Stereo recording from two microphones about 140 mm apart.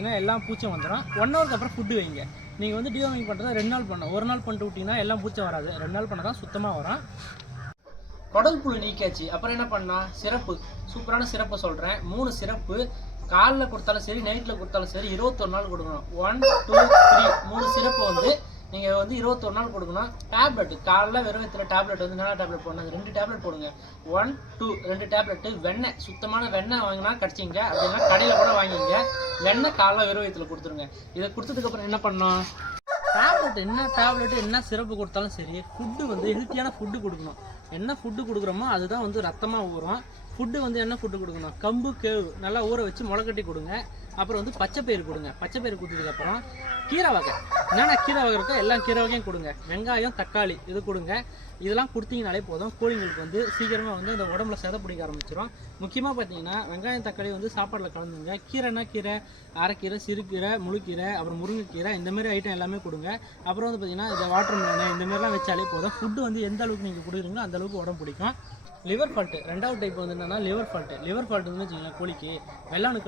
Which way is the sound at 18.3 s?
30° left (ahead or behind).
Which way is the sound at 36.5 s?
30° left (ahead or behind).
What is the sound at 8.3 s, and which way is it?
Speech, 25° left (ahead or behind).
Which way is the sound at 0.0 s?
30° left (ahead or behind).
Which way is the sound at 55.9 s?
30° left (ahead or behind).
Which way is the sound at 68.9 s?
30° left (ahead or behind).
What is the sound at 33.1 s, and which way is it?
Speech, 25° left (ahead or behind).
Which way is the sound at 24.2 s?
30° left (ahead or behind).